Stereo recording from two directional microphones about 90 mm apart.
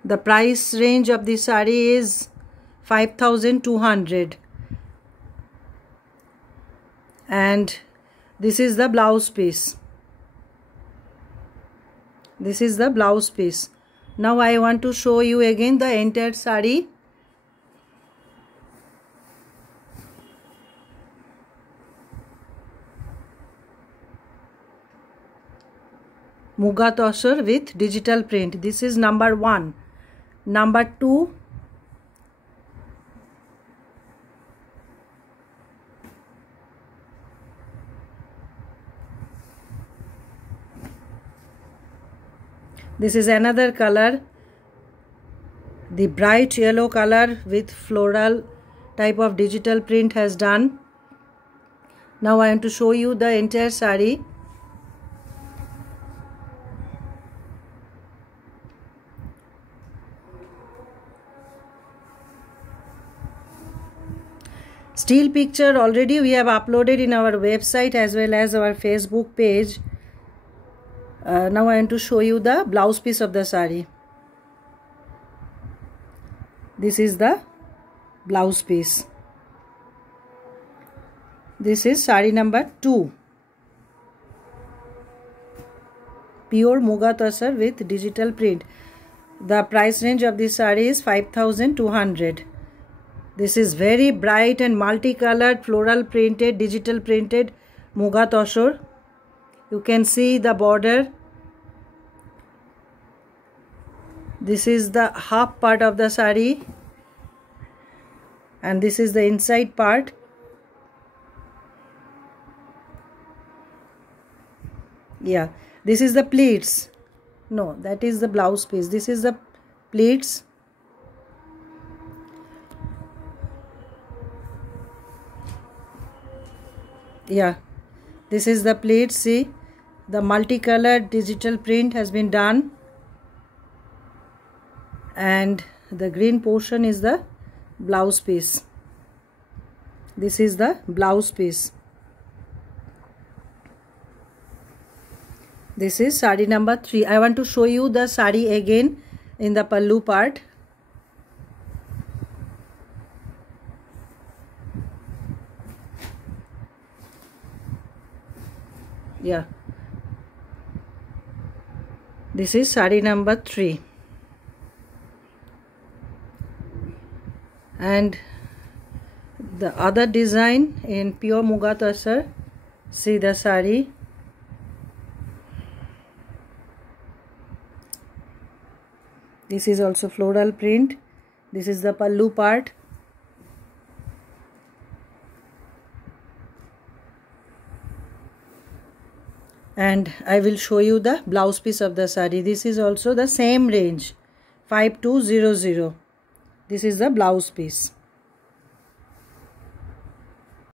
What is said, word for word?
The price range of this saree is five thousand two hundred, and this is the blouse piece. This is the blouse piece. Now I want to show you again the entire saree. Muga Tosar with digital print. This is number one. Number two, this is another color, the bright yellow color with floral type of digital print has done. Now I want to show you the entire saree. Still picture already we have uploaded in our website as well as our Facebook page. Uh, now I want to show you the blouse piece of the saree. This is the blouse piece. This is saree number two. Pure Muga Tosar with digital print. The price range of this saree is five thousand two hundred. This is very bright and multicolored floral printed, digital printed Muga Tosar. You can see the border. This is the half part of the saree, and this is the inside part. Yeah, this is the pleats. No, that is the blouse piece. This is the pleats. Yeah, this is the pleats. See, the multicolored digital print has been done, and the green portion is the blouse piece. This is the blouse piece. This is saree number three. I want to show you the saree again in the pallu part. Yeah, this is saree number three, and the other design in pure Muga Tosar. See the saree. This is also floral print. This is the pallu part. And I will show you the blouse piece of the saree. This is also the same range, five two hundred. This is the blouse piece.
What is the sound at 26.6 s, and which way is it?
Speech, 5° left (ahead or behind).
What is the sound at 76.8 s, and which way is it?
Speech, 15° left (ahead or behind).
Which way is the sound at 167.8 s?
5° left (ahead or behind).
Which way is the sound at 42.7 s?
15° left (ahead or behind).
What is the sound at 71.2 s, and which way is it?
Speech, 5° left (ahead or behind).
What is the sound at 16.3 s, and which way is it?
A woman's voice, 20° right (ahead or behind).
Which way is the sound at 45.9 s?
5° left (ahead or behind).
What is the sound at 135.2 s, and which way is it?
Speech, 10° left (ahead or behind).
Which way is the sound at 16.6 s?
Centre (ahead or behind).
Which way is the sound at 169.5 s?
10° left (ahead or behind).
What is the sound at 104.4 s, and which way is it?
Speech, 5° left (ahead or behind).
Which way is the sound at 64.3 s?
5° left (ahead or behind).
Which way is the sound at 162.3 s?
15° left (ahead or behind).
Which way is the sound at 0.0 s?
5° left (ahead or behind).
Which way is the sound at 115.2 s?
5° left (ahead or behind).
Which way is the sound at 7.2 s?
Centre (ahead or behind).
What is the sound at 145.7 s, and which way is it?
Speech, centre (ahead or behind).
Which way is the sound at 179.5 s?
25° left (ahead or behind).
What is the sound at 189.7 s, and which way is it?
Speech, 5° left (ahead or behind).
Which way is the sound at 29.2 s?
15° left (ahead or behind).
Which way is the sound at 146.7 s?
20° right (ahead or behind).